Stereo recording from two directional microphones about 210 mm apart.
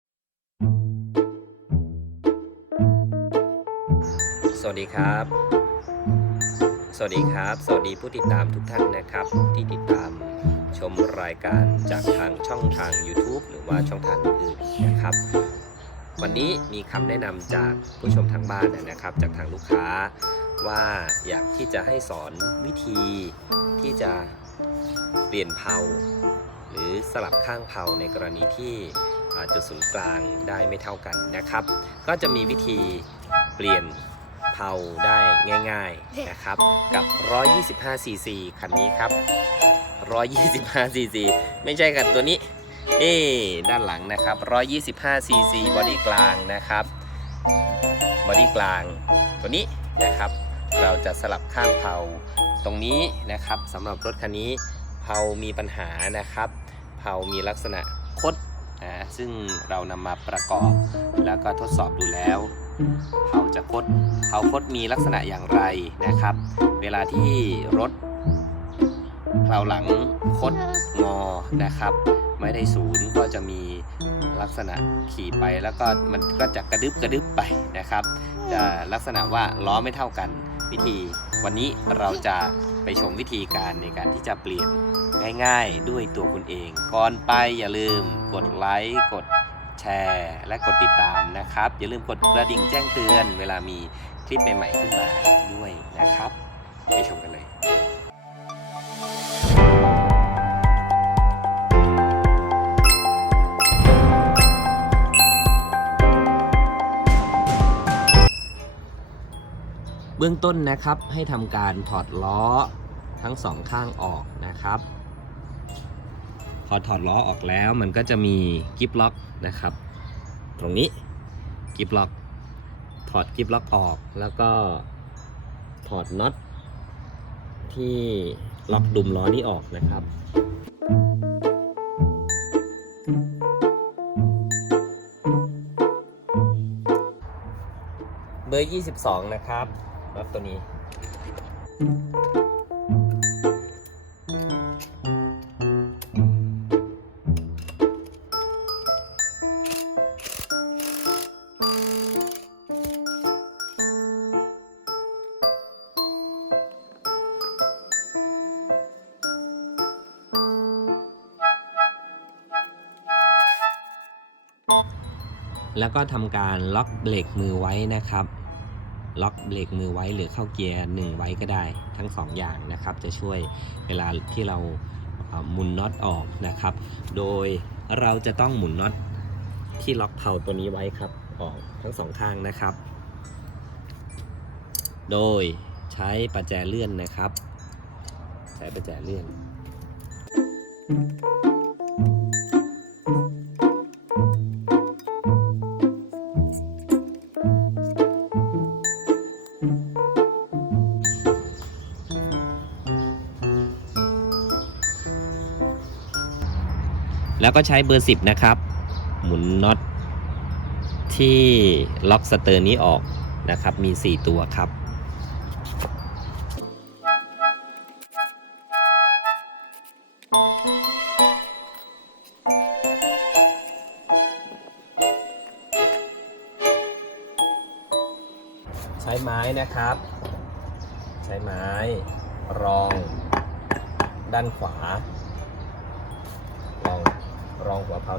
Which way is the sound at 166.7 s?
25° right (ahead or behind).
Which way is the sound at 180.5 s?
30° right (ahead or behind).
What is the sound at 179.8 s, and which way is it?
Speech, 45° right (ahead or behind).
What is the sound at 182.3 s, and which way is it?
Speech, 45° right (ahead or behind).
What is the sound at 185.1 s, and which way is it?
Speech, 20° right (ahead or behind).